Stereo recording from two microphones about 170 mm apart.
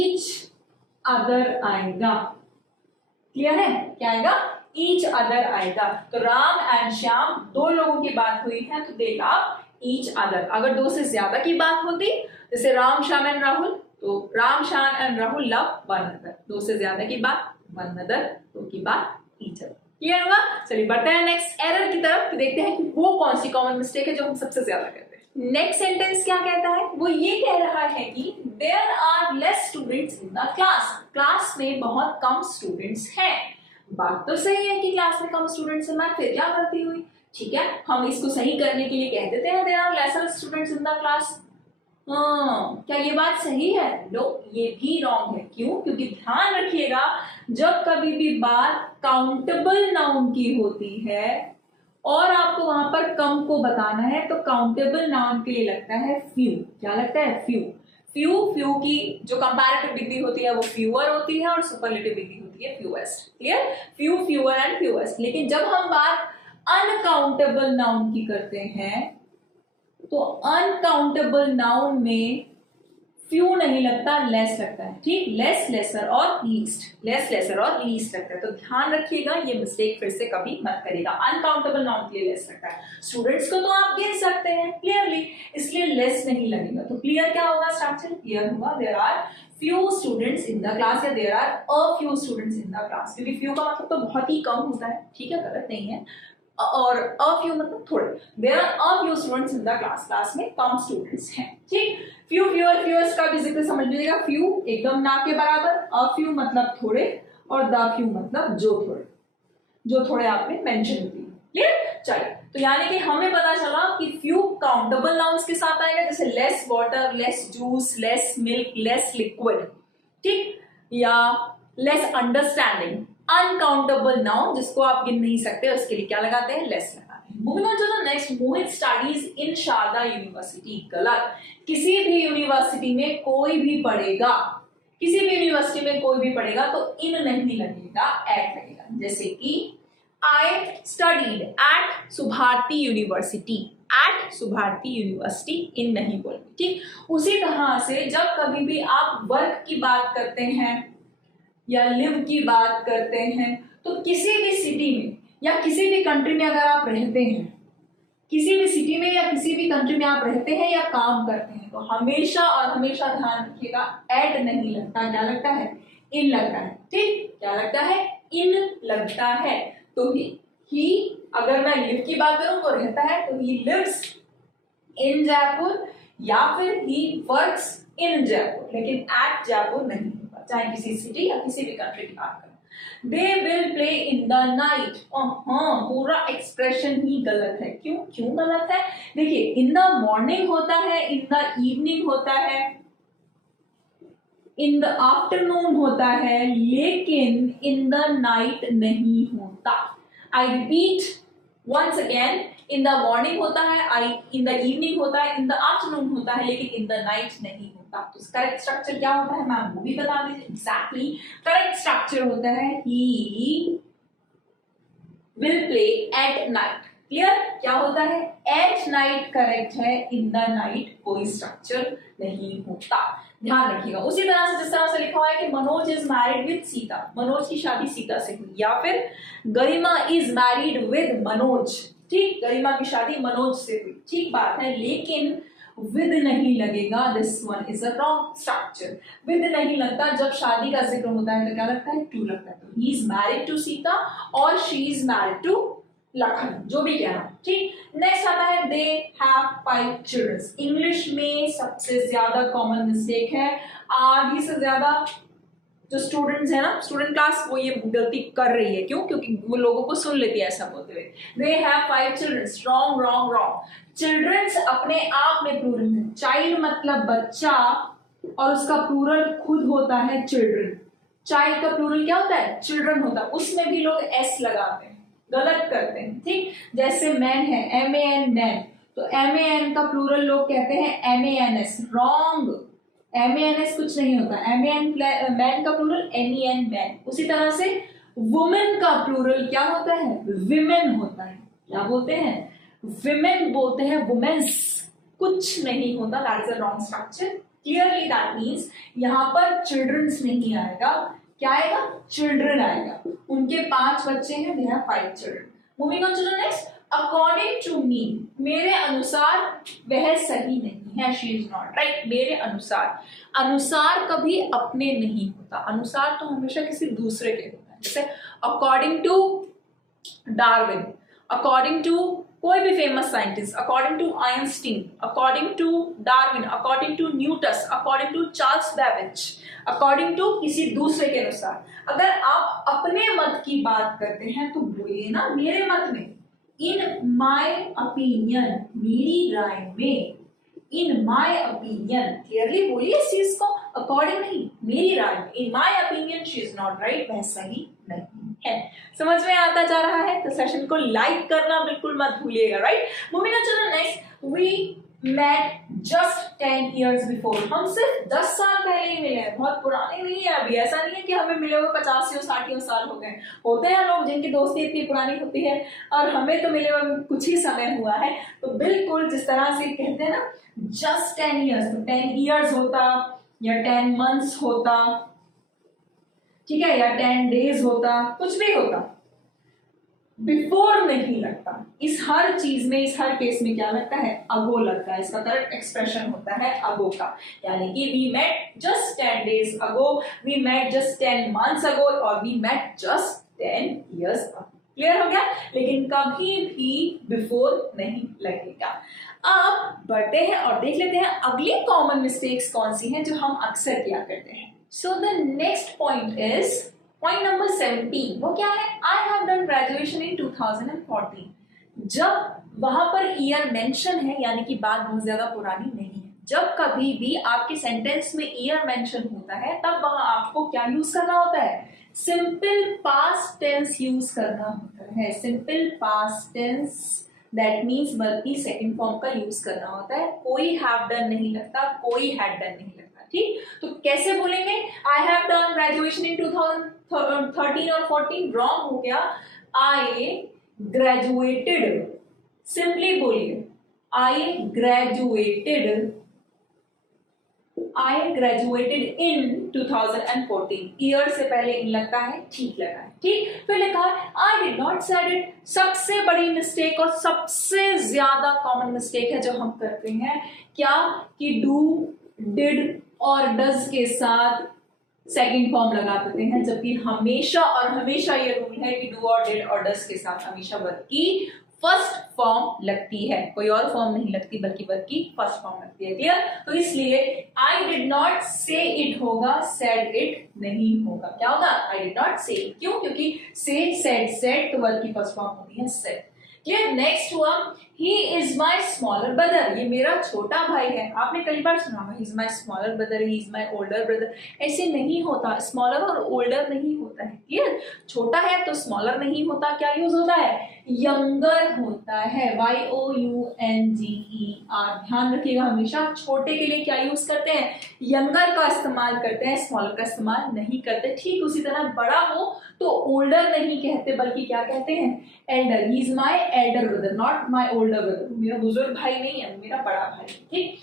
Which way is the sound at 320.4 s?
Centre (ahead or behind).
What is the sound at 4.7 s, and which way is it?
A woman's voice, 20° left (ahead or behind).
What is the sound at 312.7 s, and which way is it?
A woman's voice, 5° left (ahead or behind).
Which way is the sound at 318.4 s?
Centre (ahead or behind).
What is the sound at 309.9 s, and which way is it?
A woman's voice, 30° left (ahead or behind).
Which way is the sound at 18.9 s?
Centre (ahead or behind).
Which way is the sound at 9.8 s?
10° left (ahead or behind).